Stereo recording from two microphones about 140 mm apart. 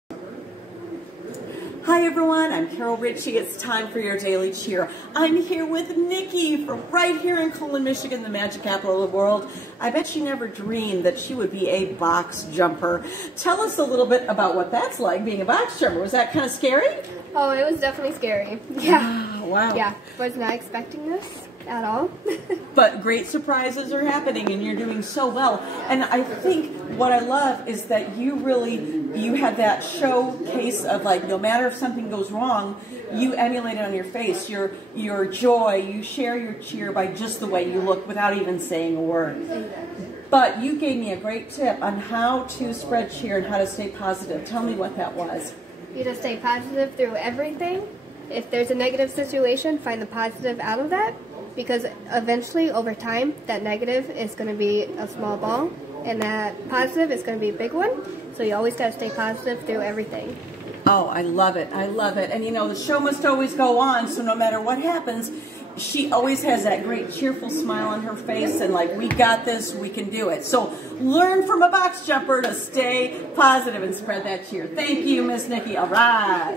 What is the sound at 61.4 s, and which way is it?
A woman's voice, 45° left (ahead or behind).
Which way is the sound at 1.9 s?
15° left (ahead or behind).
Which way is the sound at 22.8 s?
90° left.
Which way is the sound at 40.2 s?
10° left (ahead or behind).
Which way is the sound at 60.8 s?
80° left.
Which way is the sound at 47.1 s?
10° right (ahead or behind).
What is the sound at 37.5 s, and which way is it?
Speech, 15° left (ahead or behind).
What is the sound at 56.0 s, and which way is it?
A woman's voice, 20° right (ahead or behind).